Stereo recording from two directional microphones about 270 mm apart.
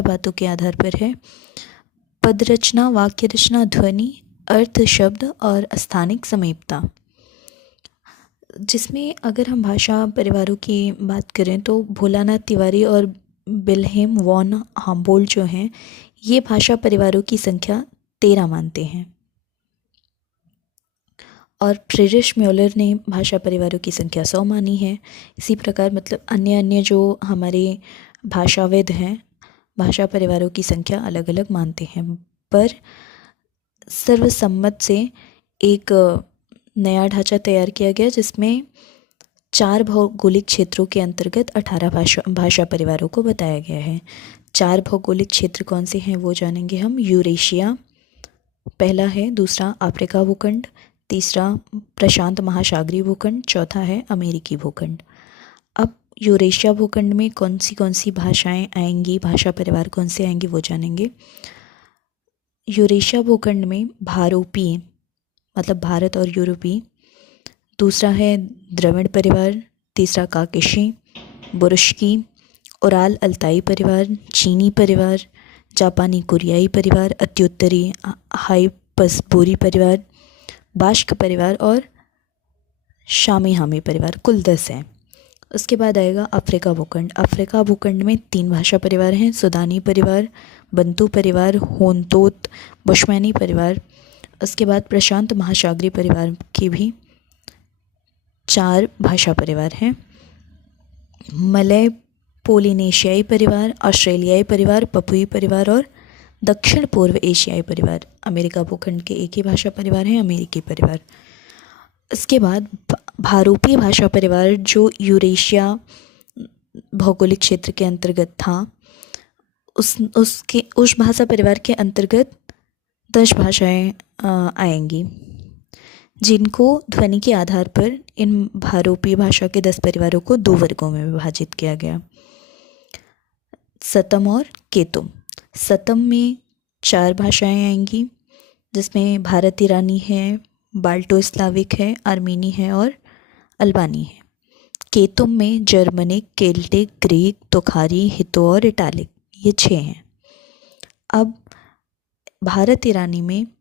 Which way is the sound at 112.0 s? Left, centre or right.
Left.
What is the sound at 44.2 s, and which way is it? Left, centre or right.
Speech, left.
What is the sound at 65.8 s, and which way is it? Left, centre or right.
Speech, left.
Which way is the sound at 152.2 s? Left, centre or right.
Left.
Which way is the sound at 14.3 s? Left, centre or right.
Left.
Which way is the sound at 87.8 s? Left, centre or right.
Left.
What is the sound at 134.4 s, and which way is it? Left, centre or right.
A woman's voice, left.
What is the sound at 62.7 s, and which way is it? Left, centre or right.
Speech, left.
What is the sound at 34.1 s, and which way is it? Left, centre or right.
A woman's voice, left.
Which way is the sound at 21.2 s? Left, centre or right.
Left.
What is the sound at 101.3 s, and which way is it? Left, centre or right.
Speech, left.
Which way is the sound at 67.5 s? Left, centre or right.
Left.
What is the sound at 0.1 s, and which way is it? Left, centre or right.
Speech, left.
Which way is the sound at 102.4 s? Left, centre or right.
Left.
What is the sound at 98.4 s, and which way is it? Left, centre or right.
Speech, left.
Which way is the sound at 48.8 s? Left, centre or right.
Left.